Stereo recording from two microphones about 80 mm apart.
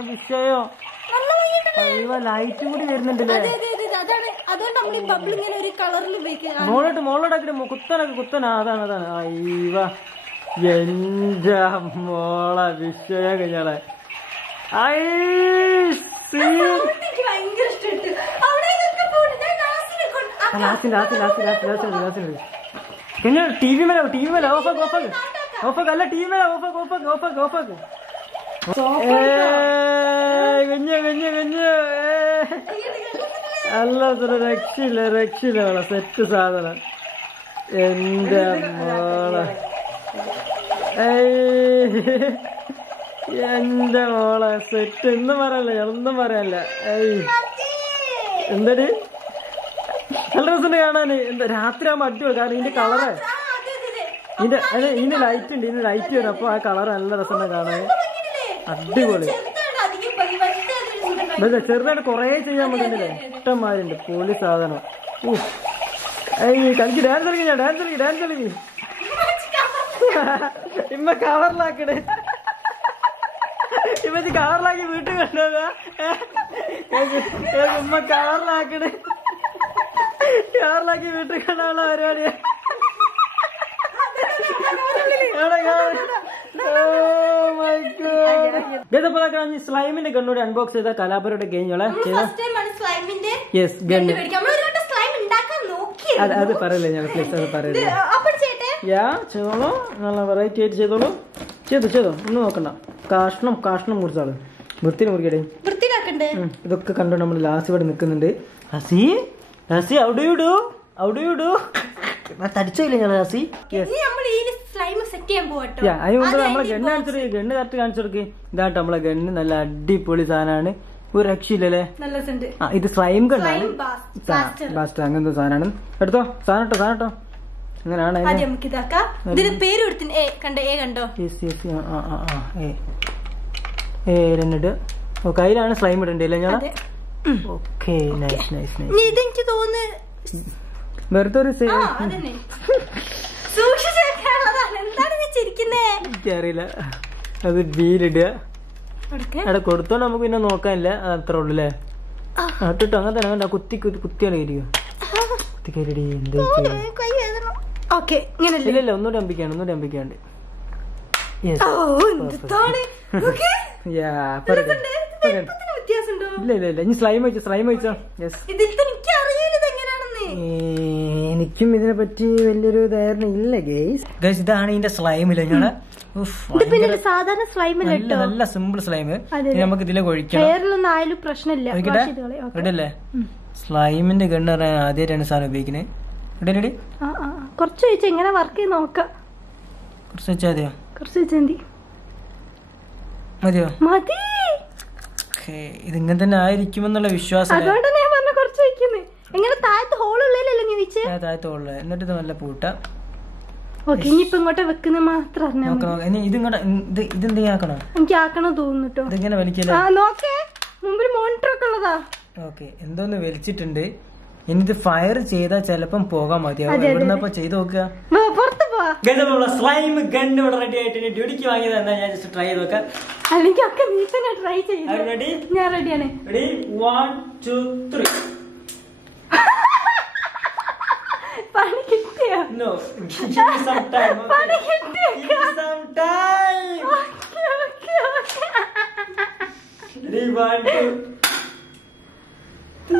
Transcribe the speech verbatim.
വിഷയോ light കൂടി വരുന്നുണ്ടല്ലേ. മോളോട്ട് മോളോട്ടാക്കി കുത്തനൊക്കെ കുത്തനാ. അതാണ് അതാണ് അയ്യവ എന്റെ മോളെ വിഷയം കഴിഞ്ഞാളെ. ടി വി മേലോ ടി വി മേലോ ഓഫാക്ക് ഓഫാക്ക് ഓഫാക്ക് അല്ല ടി വി മേലോ ഓഫാക്ക് ഓഫാക്ക് ഓഫാക്ക് ഓഫാക്ക് വെഞ്ഞ വെഞ്ഞ വെഞ്ഞ അല്ലാത്തൊരു രക്ഷയില്ല രക്ഷയില്ല മോളെ. സെറ്റ് സാധനം എന്റെ മോളെ എന്റെ മോളെ സെറ്റ്. ഒന്നും പറയാനല്ല ഒന്നും പറയാനല്ല. ഏയ് എന്തടി നല്ല രസമുണ്ട് കാണാന്. എന്താ രാത്രി ആകുമ്പോ അടിപൊളി. കാരണം ഇതിന്റെ കളറ് ഇതിന്റെ ഇതിന് ലൈറ്റ് ഉണ്ട്. ഇതിന് ലൈറ്റ് വരും. അപ്പൊ ആ കളർ നല്ല രസമുണ്ട് കാണാൻ. അടിപൊളി. ചെറുതായിട്ട് കൊറേ ചെയ്യാൻ പറ്റുന്നില്ലേ. ഇഷ്ടംമാരുണ്ട്. പൊളി സാധനം. കളിക്ക് ഡാൻസ് കളിക്ക് ഞാൻ ഡാൻസ് കളിക്ക് ഡാൻസ് കളിക്ക് ഇമ്മ കവറിലാക്കണേ. ഇമ്മ കവറിലാക്കി വീട്ടിൽ കൊണ്ടുപോകാ. ഉമ്മ കവറിലാക്കണേ. കവറിലാക്കി വീട്ടിൽ കൊണ്ടുപോകാനുള്ള പരിപാടിയാ. സ്ലൈമിന്റെ ഗണ്ണോട് അൺബോക്സ് ചെയ്ത കലാപരയുടെ കഴിഞ്ഞോളെ അത് പറയല്ലേ ഞാൻ പ്ലീസ് അത് പറയല്ലേ. യാ ചെയ്തോളൂ. നല്ല വെറൈറ്റി ആയിട്ട് ചെയ്തോളൂ. ചെയ്തു ചെയ്തോ ഒന്നും നോക്കണ്ട. കാഷ്ണം കാഷ്ണം മുറിച്ചാള് വൃത്തിനെ മുറിക്കടേ. ഇതൊക്കെ കണ്ടോ നമ്മൾ ലാസ്റ്റ് ഇവിടെ നിൽക്കുന്നുണ്ട്. ഹസി ഹസി അവിടെ ഇടൂ അവിടെ ഇടൂ തടിച്ചില്ലേ ഞങ്ങൾ ഹസി. അതിനുമുമ്പ് നമ്മളെ ഗണ്ണ് കാണിച്ചു കൊടുക്കുക. ഗണ്ണ് കറക്റ്റ് കാണിച്ചു കൊടുക്കുക. ഇതാട്ടോ നമ്മളെ ഗണ്ണ്. നല്ല അടിപൊളി സാധനമാണ്. ഒരു രക്ഷയില്ലല്ലേ. ആ ഇത് സ്ലൈം ഗണ്ണാണ്. ബാസ്റ്റ് അങ്ങനത്തെ സാധനമാണ്. എടുത്തോ സാധനം കേട്ടോ സാധനം കേട്ടോ. അങ്ങനെയാണ് കയ്യിലാണ് സ്ലൈം ഇടണ്ടല്ലേ ഞാൻ. Okay nice nice nice. ഇതെനിക്ക് തോന്നുന്നു വെറുതെ ഒരു എനിക്കറിയില്ല. അത് ബീലിടുക അവിടെ കൊടുത്തോണ്ട് നമുക്ക് പിന്നെ നോക്കാനില്ല. അത്ര ഉള്ളു അല്ലേ. ഇട്ടോ അങ്ങനെ തന്നെ കുത്തി കുത്തിയാണ് കയറിയോ കുത്തി കയറി. ഇല്ലല്ല ഒന്നുകൂടി അമ്പിക്കാണ്ട് ഒന്നുകൂടി അമ്പിക്കാണ്ട്. ഇല്ല ഇല്ല ഇല്ല ഇനി സ്ലൈം വെച്ചോ സ്ലൈം വെച്ചോ. എനിക്കും ഇതിനെ പറ്റി വലിയൊരു ധാരണ ഇല്ല ഗൈസ്. ഗൈസ് ഇതാണ് ഇതിന്റെ സ്ലൈമില്ല ഞങ്ങള്. സാധാരണ സ്ലൈം നല്ല സിമ്പിൾ സ്ലൈം. നമുക്ക് ഇതിലേക്ക് ഒഴിക്കാം. പ്രശ്നമില്ല. സ്ലൈമിന്റെ ഗണ്ണ് പറയാൻ ആദ്യമായിട്ടാണ് സാധനം ഉപയോഗിക്കുന്നത്. കുറച്ച് വെച്ചാൽ എങ്ങനെ വർക്ക് നോക്കാം. കുറച്ച് വെച്ചാൽ മതിയോ? കുറച്ച് വെച്ചാൽ മതി. മതിയോ? മതി. ഇതിങ്ങനെ തന്നെ ആയിരിക്കുമെന്നുള്ള വിശ്വാസം. അതുകൊണ്ടാണ് ഞാൻ പറഞ്ഞ കുറച്ച് വെക്കുന്നത്. എങ്ങനെ താഴത്ത് ഹോളുള്ളല്ലേ നീ വെച്ച്? താഴത്ത് ഹോള്. എന്നിട്ട് ഇത് നല്ല പൂട്ടാം. ഓക്കെ ഇനിയിപ്പോ ഇങ്ങോട്ട് വെക്കുന്നത് മാത്രം ഇതെന്തെങ്കിലും ആക്കണോ? എനിക്ക് ആക്കണോ തോന്നുന്നു. ഇതിങ്ങനെ വലിക്കല്ലേ. നോക്കേ മുമ്പിൽ മോണിറ്റർ ഒക്കെ ഉള്ളതാ. ഓക്കെ എന്തോന്ന് വലിച്ചിട്ടുണ്ട്. ഇനി ഇത് ഫയർ ചെയ്താൽ ചിലപ്പം പോകാൻ മതിയാവും. എവിടുന്നപ്പോ ചെയ്ത് നോക്കുക. സ്ലൈം ഗണ്ണ് ഇവിടെ റെഡി ആയിട്ട് ഡ്യൂട്ടിക്ക് വാങ്ങിയത് എന്താ ഞാൻ ജസ്റ്റ് ട്രൈ ചെയ്ത് നോക്കാം. അല്ലെങ്കിൽ ഒക്കെ നീ തന്നെ ട്രൈ ചെയ്യും. റെഡി? ഞാൻ റെഡിയാണ്. Ready one two three. പണി കിട്ടിയോ? No give me some time. പണി കിട്ടിയോ? give me some time. Okay okay okay. Ready one two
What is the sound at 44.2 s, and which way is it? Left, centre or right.
Speech, left.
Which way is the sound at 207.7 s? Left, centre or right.
Centre.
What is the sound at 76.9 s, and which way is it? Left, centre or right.
Chuckle, left.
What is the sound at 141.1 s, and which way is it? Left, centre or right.
A woman's voice, left.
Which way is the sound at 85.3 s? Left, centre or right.
Centre.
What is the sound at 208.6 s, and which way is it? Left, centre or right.
Speech, centre.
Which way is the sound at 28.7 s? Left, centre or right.
Left.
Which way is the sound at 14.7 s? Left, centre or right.
Left.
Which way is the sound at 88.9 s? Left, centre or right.
Left.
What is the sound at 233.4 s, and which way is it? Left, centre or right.
Speech, centre.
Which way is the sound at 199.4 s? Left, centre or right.
Centre.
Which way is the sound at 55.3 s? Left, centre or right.
Left.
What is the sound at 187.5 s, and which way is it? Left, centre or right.
Speech, centre.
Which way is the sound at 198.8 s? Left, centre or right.
Centre.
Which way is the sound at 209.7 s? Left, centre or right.
Centre.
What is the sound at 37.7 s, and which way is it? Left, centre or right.
Speech, left.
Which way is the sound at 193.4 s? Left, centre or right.
Centre.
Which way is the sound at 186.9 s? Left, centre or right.
Centre.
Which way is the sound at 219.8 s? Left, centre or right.
Centre.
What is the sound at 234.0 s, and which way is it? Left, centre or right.
A woman's voice, centre.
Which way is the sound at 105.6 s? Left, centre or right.
Centre.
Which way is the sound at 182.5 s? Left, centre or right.
Centre.